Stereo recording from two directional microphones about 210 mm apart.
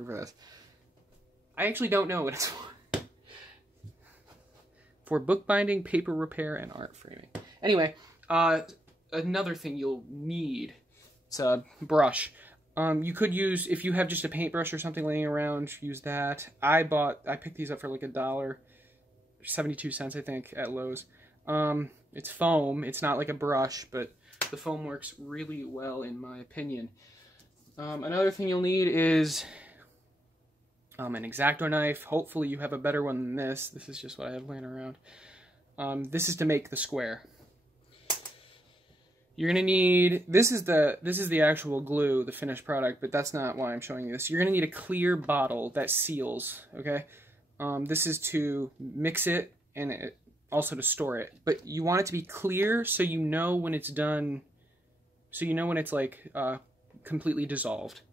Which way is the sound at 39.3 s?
5° right (ahead or behind).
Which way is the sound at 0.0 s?
15° right (ahead or behind).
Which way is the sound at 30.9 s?
10° right (ahead or behind).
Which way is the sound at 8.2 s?
5° right (ahead or behind).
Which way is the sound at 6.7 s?
25° right (ahead or behind).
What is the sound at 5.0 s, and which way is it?
Speech, 5° right (ahead or behind).